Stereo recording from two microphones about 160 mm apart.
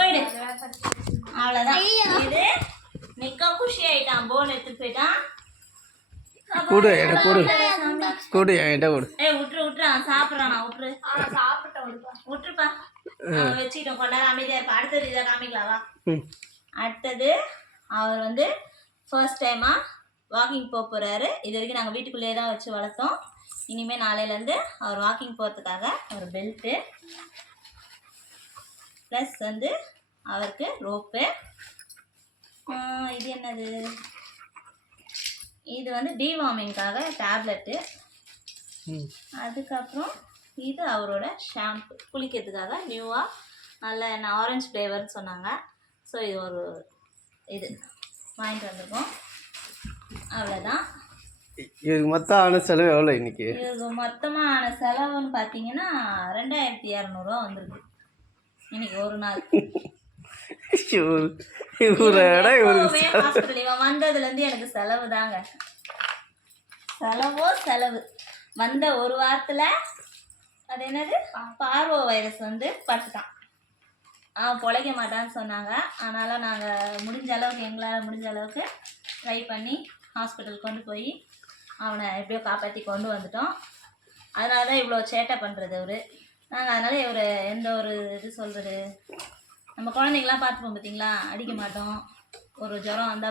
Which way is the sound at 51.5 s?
15° left (ahead or behind).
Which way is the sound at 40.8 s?
25° left (ahead or behind).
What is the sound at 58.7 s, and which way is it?
Speech, 20° left (ahead or behind).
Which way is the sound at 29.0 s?
35° left (ahead or behind).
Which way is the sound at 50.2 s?
30° left (ahead or behind).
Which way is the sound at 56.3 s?
30° left (ahead or behind).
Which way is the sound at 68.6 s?
20° left (ahead or behind).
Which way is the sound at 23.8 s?
35° left (ahead or behind).